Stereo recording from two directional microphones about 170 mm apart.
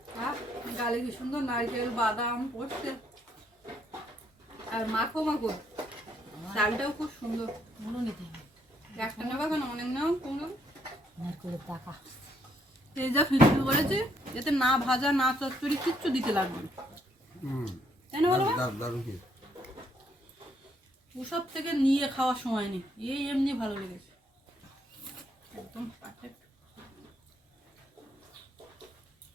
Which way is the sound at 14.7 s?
5° left (ahead or behind).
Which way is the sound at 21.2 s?
5° left (ahead or behind).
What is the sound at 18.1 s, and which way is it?
A woman's voice, 30° right (ahead or behind).